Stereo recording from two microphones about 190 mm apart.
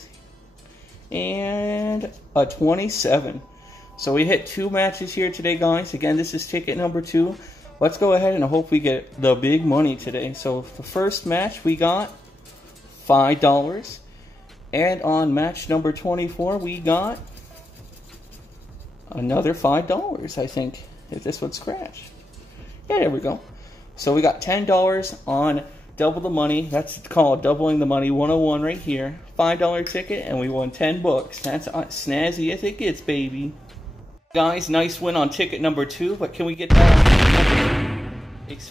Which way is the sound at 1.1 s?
10° left (ahead or behind).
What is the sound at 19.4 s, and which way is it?
Speech, 10° left (ahead or behind).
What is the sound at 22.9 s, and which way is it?
Speech, 15° left (ahead or behind).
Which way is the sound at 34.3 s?
Centre (ahead or behind).